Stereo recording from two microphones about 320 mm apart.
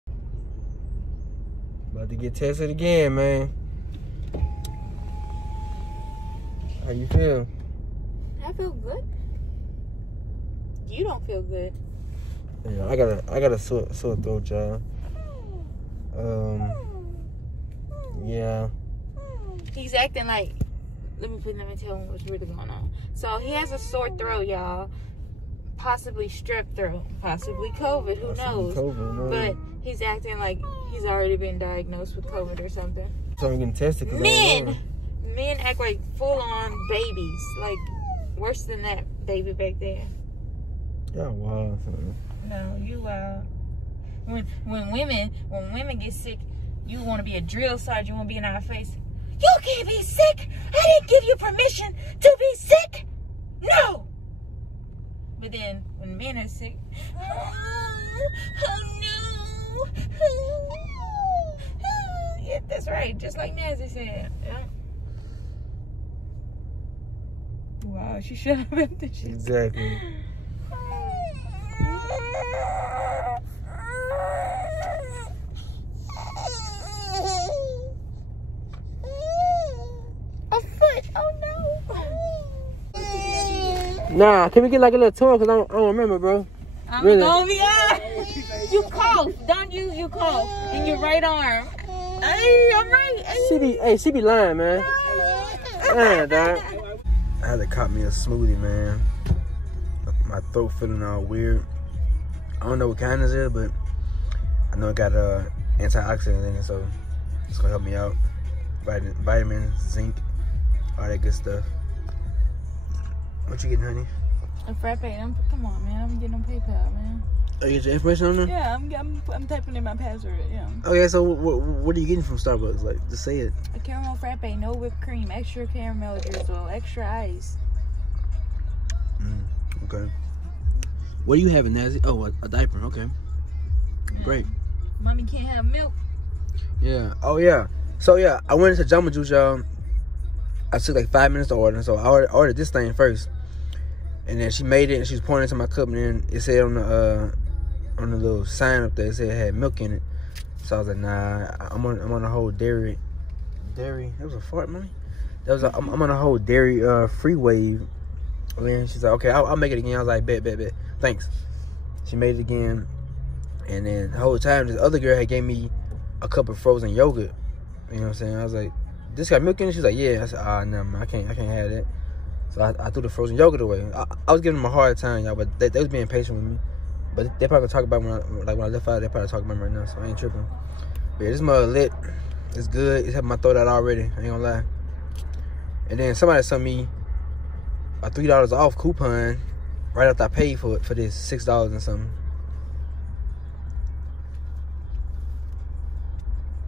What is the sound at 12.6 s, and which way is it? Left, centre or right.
Speech, centre.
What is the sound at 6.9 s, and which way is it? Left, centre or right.
Speech, centre.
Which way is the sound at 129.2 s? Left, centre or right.
Centre.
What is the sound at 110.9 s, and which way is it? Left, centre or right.
Speech, centre.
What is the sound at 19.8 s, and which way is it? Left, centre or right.
Speech, left.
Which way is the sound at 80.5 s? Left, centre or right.
Left.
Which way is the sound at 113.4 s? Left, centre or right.
Centre.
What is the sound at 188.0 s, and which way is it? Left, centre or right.
Speech, centre.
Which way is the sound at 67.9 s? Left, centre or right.
Left.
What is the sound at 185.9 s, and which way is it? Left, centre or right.
Speech, centre.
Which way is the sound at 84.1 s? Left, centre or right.
Centre.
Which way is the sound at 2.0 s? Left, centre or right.
Centre.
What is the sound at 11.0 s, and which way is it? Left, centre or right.
Speech, left.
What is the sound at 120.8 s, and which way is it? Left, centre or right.
A man's voice, centre.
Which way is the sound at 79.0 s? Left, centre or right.
Centre.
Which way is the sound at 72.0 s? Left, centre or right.
Centre.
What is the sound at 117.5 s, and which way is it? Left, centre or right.
A man's voice, centre.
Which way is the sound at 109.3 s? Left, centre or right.
Centre.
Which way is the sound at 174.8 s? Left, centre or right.
Centre.